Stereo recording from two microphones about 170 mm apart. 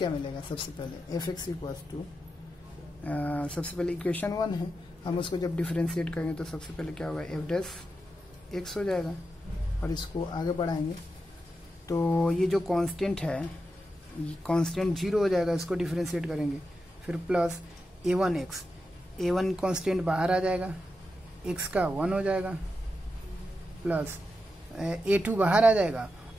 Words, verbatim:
क्या मिलेगा, सबसे पहले एफ एक्स इक्वल्स टू, सबसे पहले इक्वेशन वन है, हम उसको जब डिफ्रेंशिएट करेंगे तो सबसे पहले क्या होगा, एफ डैश एक्स हो जाएगा, और इसको आगे बढ़ाएंगे तो ये जो कांस्टेंट है कांस्टेंट जीरो हो जाएगा, इसको डिफ्रेंशिएट करेंगे, फिर प्लस ए वन एक्स, ए वन कांस्टेंट बाहर आ जाएगा, एक्स का वन हो जाएगा, प्लस ए टू बाहर आ जाएगा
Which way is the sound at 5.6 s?
5° left (ahead or behind).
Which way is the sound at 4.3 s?
25° left (ahead or behind).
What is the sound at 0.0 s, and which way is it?
Speech, 25° left (ahead or behind).